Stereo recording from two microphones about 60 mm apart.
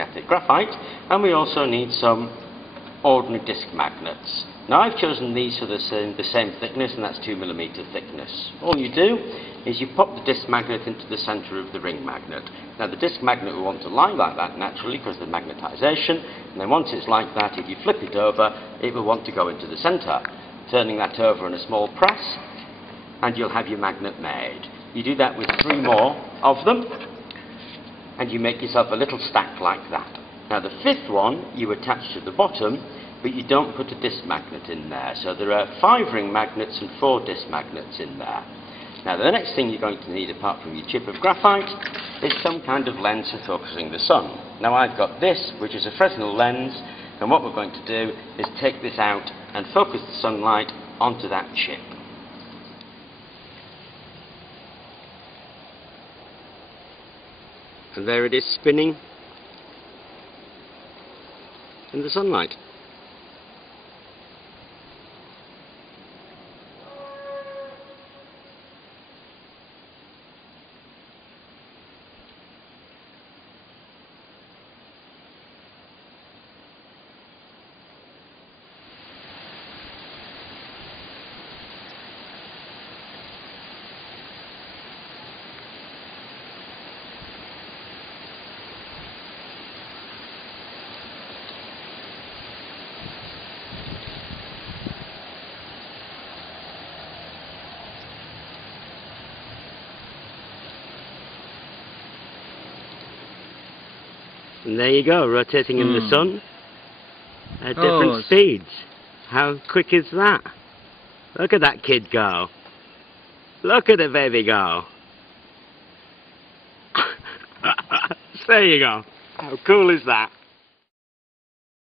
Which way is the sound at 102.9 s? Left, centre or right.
Centre.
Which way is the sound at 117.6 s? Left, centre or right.
Left.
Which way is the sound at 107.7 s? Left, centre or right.
Centre.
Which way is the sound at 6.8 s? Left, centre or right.
Left.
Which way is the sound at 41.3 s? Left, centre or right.
Centre.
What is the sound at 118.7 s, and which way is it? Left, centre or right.
Speech, left.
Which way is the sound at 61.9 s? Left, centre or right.
Centre.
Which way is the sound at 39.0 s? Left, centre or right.
Centre.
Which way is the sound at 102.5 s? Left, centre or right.
Left.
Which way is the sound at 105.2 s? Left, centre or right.
Left.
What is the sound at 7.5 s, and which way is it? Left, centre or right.
A man's voice, centre.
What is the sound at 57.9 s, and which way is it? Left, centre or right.
A man's voice, centre.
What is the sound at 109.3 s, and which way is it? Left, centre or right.
Speech, left.